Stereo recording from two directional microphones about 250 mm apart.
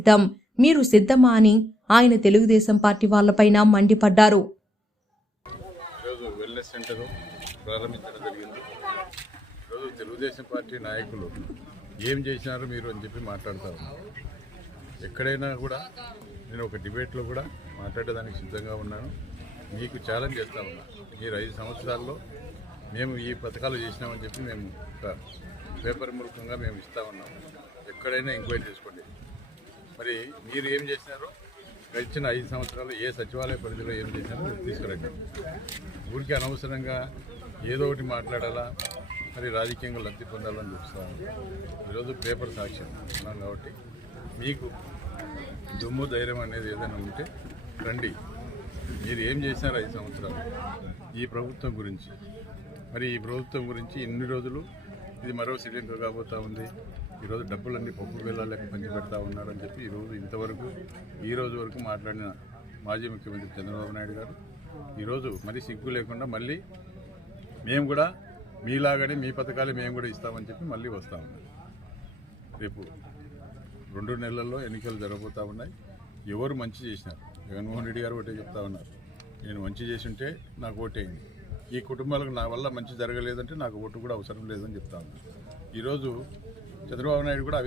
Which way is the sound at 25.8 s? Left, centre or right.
Centre.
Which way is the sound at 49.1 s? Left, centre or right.
Centre.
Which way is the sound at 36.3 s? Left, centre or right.
Centre.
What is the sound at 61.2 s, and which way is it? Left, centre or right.
Speech, centre.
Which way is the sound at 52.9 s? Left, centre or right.
Centre.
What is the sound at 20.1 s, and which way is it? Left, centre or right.
A man's voice, centre.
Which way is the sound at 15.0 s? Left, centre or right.
Centre.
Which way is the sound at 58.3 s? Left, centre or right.
Centre.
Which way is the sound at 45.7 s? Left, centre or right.
Left.